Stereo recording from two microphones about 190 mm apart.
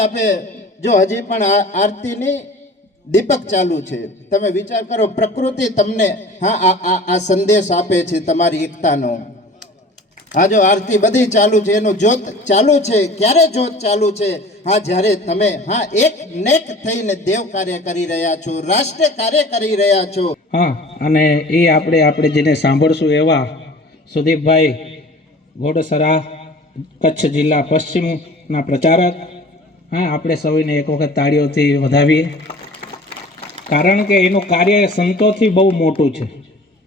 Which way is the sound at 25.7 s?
40° left (ahead or behind).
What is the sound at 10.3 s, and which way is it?
A man's voice, 40° left (ahead or behind).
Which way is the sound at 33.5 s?
30° left (ahead or behind).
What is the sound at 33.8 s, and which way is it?
A man's voice, 50° left (ahead or behind).